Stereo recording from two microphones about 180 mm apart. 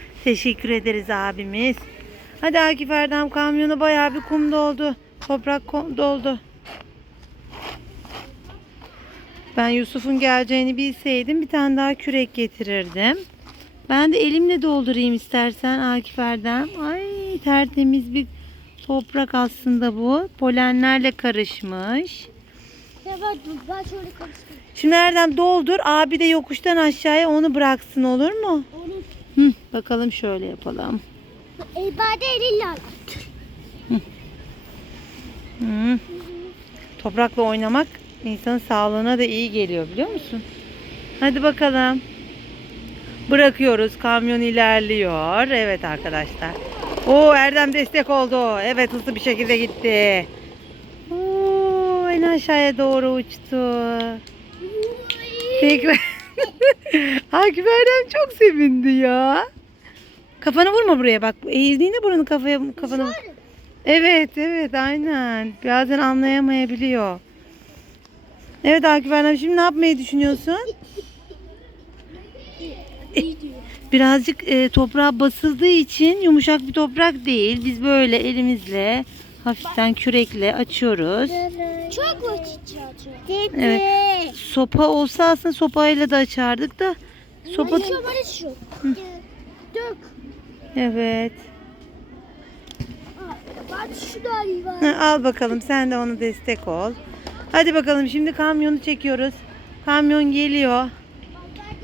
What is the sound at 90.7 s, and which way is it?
Speech, 10° right (ahead or behind).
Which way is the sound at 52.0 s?
5° right (ahead or behind).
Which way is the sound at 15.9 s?
15° left (ahead or behind).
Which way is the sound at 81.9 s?
35° right (ahead or behind).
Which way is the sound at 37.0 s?
Centre (ahead or behind).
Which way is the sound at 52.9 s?
Centre (ahead or behind).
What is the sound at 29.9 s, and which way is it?
Speech, 25° left (ahead or behind).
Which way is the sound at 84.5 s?
5° left (ahead or behind).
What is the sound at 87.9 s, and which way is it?
A child's voice, 30° right (ahead or behind).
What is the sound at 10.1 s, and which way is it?
Speech, 10° left (ahead or behind).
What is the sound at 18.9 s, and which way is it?
Speech, 20° left (ahead or behind).